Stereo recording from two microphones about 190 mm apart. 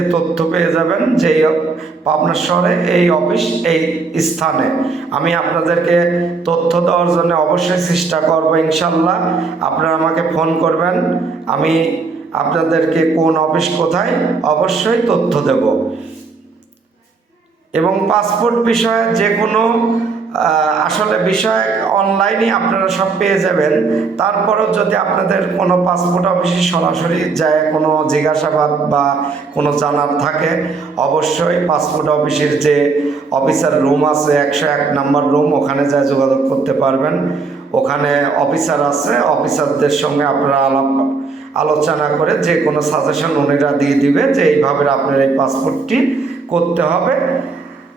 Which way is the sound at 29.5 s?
5° left (ahead or behind).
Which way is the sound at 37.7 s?
Centre (ahead or behind).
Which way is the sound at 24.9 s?
Centre (ahead or behind).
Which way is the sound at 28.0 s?
5° left (ahead or behind).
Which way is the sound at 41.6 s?
Centre (ahead or behind).